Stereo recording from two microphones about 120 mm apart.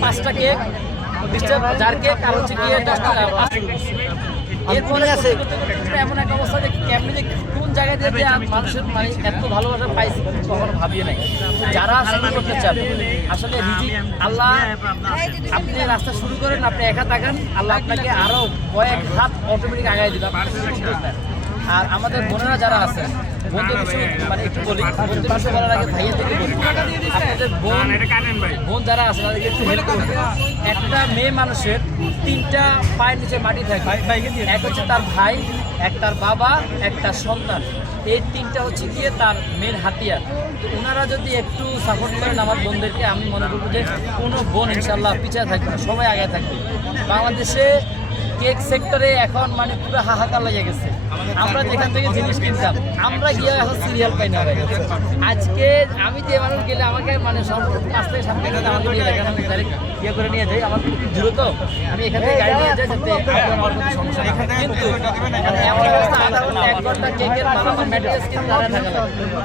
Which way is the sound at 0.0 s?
30° right (ahead or behind).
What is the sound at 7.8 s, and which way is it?
Speech, 25° right (ahead or behind).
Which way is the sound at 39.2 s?
25° right (ahead or behind).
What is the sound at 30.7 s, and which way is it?
Speech, 25° right (ahead or behind).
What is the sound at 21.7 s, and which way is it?
Speech, 25° right (ahead or behind).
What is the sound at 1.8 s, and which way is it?
Speech, 25° right (ahead or behind).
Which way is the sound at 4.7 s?
25° right (ahead or behind).